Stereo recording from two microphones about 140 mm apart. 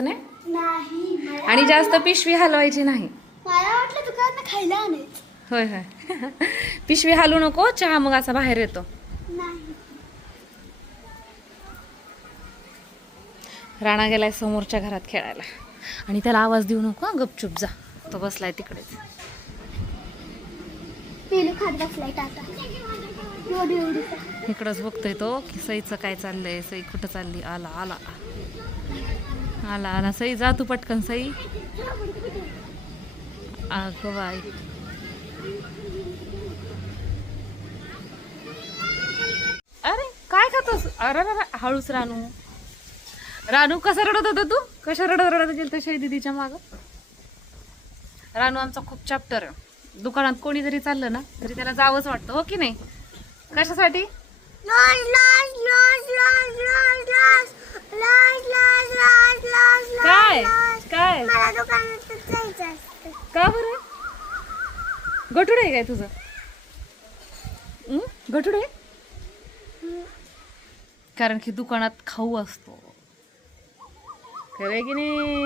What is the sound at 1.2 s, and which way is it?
A woman's voice, 10° right (ahead or behind).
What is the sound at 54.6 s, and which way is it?
Child singing, 5° right (ahead or behind).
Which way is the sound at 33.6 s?
5° right (ahead or behind).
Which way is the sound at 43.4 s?
Centre (ahead or behind).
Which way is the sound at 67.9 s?
5° right (ahead or behind).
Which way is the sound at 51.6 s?
15° left (ahead or behind).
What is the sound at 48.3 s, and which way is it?
Speech, 5° left (ahead or behind).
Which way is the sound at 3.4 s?
10° right (ahead or behind).